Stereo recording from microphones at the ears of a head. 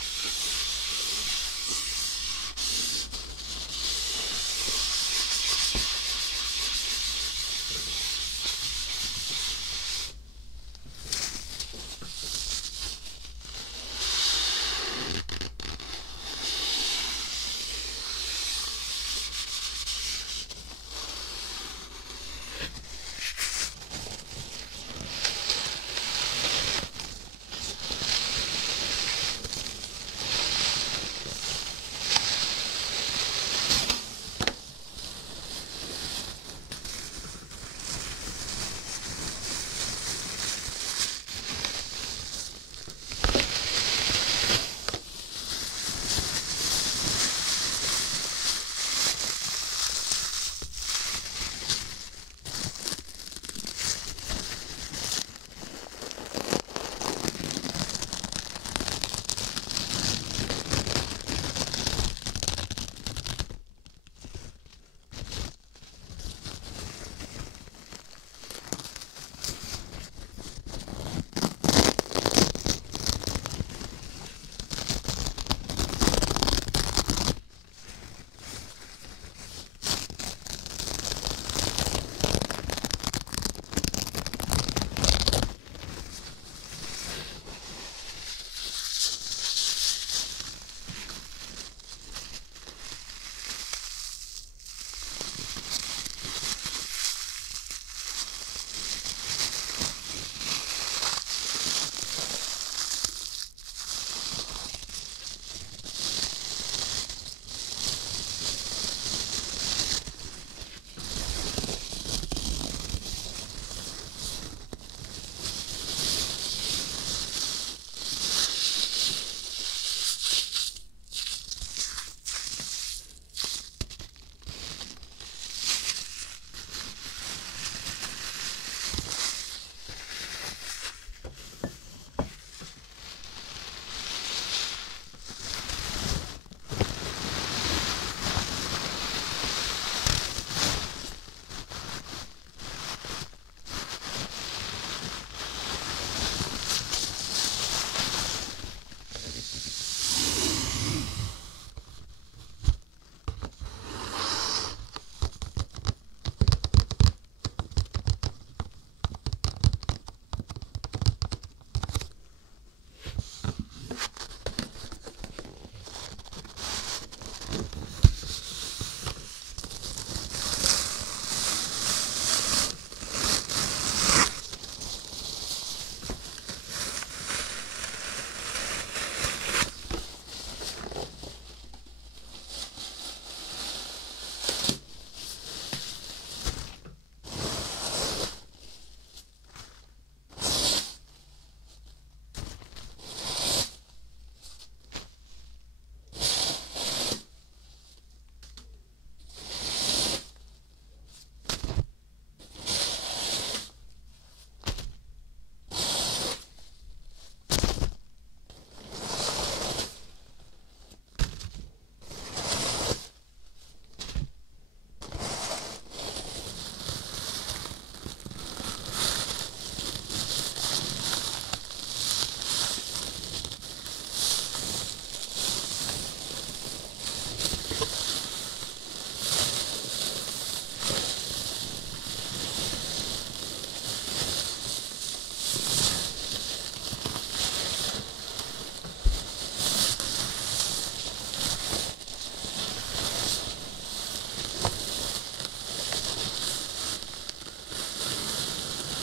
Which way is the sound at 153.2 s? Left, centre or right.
Right.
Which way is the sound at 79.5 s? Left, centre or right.
Left.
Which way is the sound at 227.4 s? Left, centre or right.
Right.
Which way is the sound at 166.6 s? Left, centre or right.
Right.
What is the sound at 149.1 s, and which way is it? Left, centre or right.
Hiss, right.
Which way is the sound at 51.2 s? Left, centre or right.
Left.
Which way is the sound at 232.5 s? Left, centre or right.
Right.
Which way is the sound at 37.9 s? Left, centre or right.
Right.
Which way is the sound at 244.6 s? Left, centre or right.
Right.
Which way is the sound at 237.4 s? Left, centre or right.
Right.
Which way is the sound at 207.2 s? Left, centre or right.
Left.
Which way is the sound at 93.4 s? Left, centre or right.
Right.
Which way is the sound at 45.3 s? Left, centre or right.
Left.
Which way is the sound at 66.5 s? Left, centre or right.
Left.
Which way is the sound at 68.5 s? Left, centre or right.
Left.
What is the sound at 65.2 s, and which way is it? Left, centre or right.
Crumpling, left.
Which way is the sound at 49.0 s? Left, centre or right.
Right.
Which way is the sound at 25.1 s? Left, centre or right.
Right.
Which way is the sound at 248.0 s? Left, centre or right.
Right.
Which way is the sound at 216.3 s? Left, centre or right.
Right.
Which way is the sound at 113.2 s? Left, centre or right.
Right.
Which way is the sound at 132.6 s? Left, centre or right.
Left.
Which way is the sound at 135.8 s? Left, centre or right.
Left.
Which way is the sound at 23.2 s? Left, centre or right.
Left.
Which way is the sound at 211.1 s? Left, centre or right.
Right.